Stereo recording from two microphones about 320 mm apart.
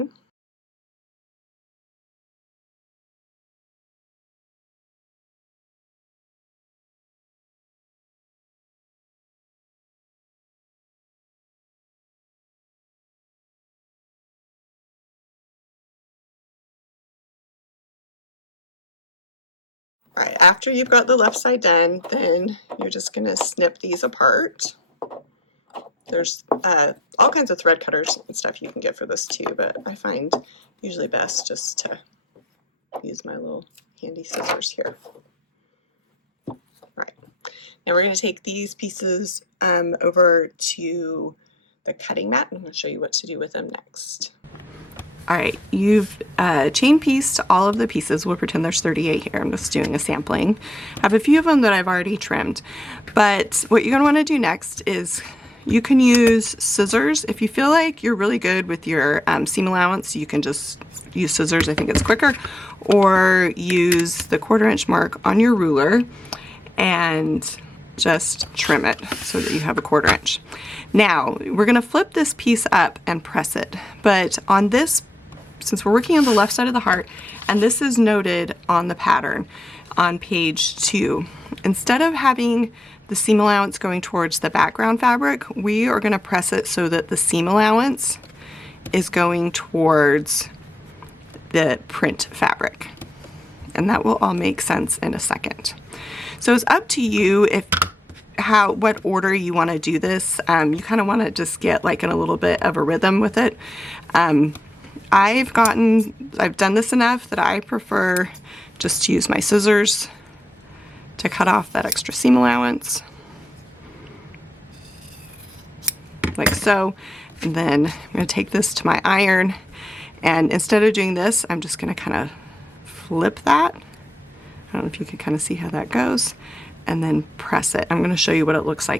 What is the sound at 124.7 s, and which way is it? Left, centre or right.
Speech, centre.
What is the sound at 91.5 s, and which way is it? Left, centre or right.
Speech, centre.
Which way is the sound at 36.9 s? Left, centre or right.
Centre.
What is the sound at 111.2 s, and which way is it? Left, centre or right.
Speech, centre.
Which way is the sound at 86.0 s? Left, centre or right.
Centre.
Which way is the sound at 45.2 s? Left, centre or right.
Centre.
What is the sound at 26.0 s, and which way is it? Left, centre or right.
Speech, centre.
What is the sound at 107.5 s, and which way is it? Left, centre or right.
Speech, centre.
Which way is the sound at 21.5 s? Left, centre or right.
Centre.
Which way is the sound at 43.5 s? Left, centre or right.
Centre.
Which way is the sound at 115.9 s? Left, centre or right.
Centre.